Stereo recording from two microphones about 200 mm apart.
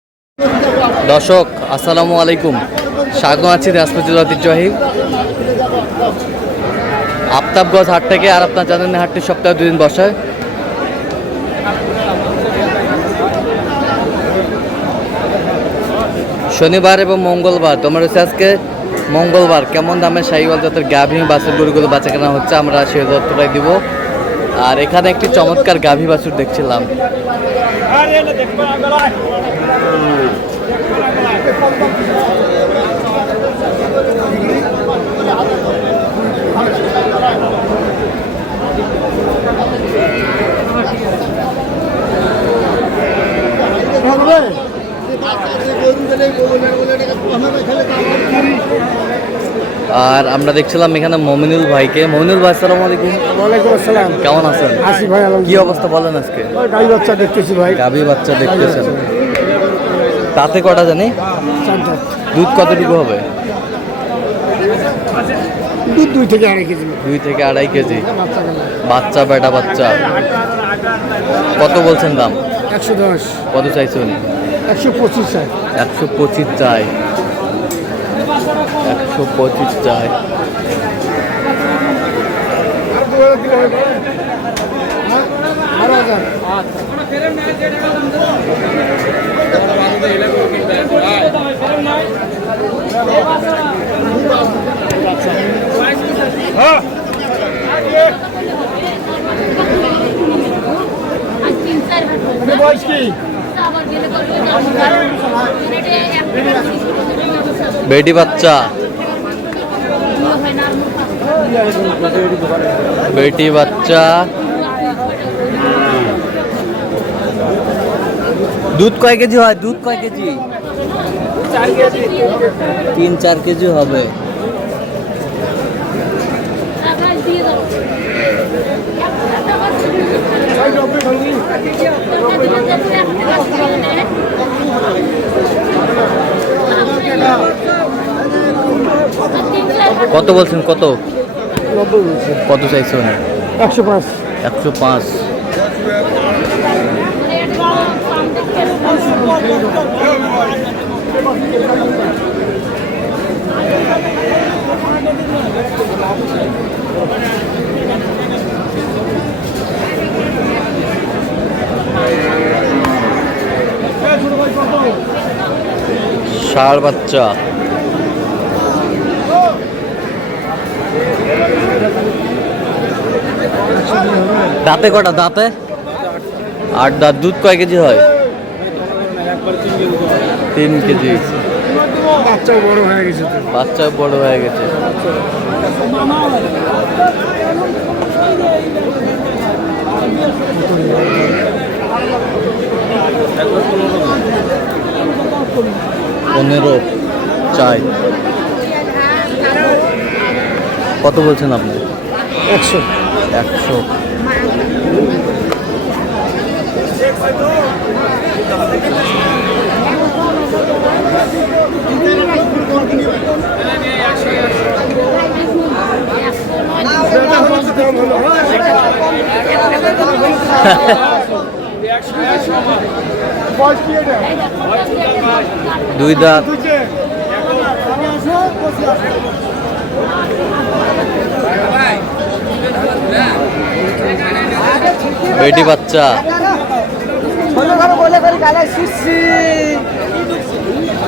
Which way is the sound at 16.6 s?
Centre (ahead or behind).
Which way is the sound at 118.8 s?
10° left (ahead or behind).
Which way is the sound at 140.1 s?
5° right (ahead or behind).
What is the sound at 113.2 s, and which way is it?
Speech, centre (ahead or behind).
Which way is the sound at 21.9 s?
5° right (ahead or behind).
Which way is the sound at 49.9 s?
5° right (ahead or behind).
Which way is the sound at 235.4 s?
Centre (ahead or behind).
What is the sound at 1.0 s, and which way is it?
Speech, 5° left (ahead or behind).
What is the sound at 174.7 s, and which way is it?
Speech, 10° right (ahead or behind).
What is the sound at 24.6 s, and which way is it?
Speech, centre (ahead or behind).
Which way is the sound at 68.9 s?
Centre (ahead or behind).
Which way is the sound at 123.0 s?
20° left (ahead or behind).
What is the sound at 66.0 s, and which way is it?
Speech, 45° right (ahead or behind).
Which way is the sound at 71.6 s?
Centre (ahead or behind).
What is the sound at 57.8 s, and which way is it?
Speech, 20° right (ahead or behind).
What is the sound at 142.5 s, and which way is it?
Speech, 20° right (ahead or behind).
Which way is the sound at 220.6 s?
5° left (ahead or behind).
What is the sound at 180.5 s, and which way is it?
Speech, 10° right (ahead or behind).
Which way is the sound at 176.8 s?
5° right (ahead or behind).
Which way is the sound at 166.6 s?
5° right (ahead or behind).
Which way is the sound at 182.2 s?
60° right (ahead or behind).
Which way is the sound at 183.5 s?
10° left (ahead or behind).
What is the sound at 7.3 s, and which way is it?
Speech, centre (ahead or behind).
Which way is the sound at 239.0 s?
10° left (ahead or behind).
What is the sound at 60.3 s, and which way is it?
Speech, 5° right (ahead or behind).